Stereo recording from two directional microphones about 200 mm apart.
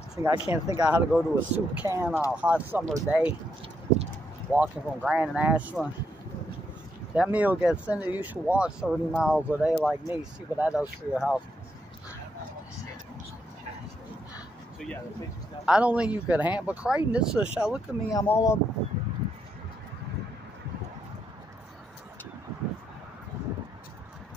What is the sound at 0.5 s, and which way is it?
Speech, 15° right (ahead or behind).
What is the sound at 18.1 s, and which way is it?
Speech, 15° left (ahead or behind).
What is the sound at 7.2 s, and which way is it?
Speech, 10° right (ahead or behind).